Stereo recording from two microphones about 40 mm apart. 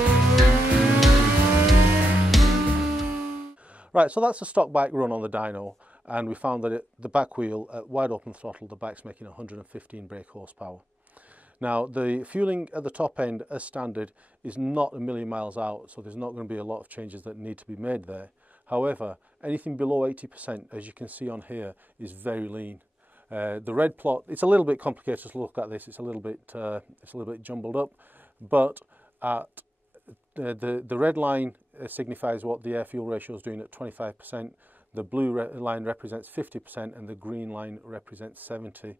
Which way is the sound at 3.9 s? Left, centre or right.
Right.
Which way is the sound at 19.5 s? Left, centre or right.
Right.